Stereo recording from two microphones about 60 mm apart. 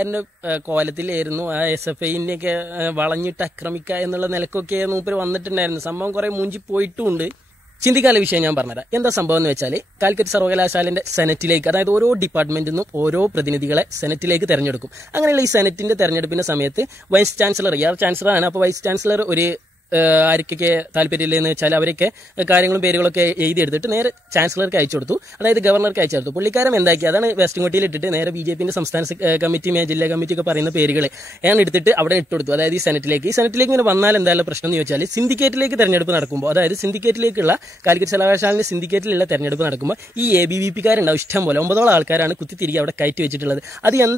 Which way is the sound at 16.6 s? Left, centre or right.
Right.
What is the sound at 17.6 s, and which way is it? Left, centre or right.
Speech, right.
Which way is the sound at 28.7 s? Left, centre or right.
Right.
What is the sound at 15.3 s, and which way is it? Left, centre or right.
Speech, right.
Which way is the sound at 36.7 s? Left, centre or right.
Right.